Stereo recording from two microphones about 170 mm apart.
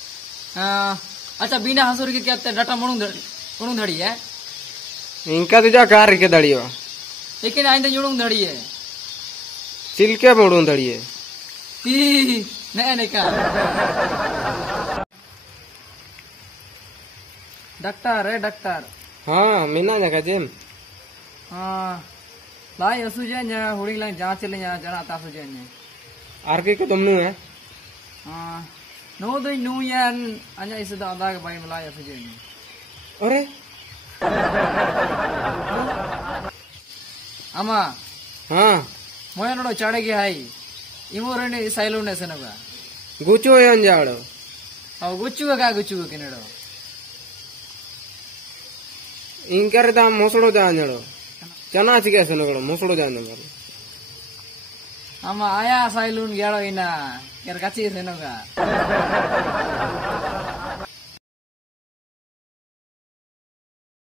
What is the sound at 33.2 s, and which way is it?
Speech, 45° right (ahead or behind).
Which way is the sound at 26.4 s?
45° right (ahead or behind).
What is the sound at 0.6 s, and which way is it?
Speech, 15° right (ahead or behind).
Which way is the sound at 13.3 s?
Centre (ahead or behind).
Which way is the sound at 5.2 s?
5° left (ahead or behind).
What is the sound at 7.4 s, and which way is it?
Speech, 15° right (ahead or behind).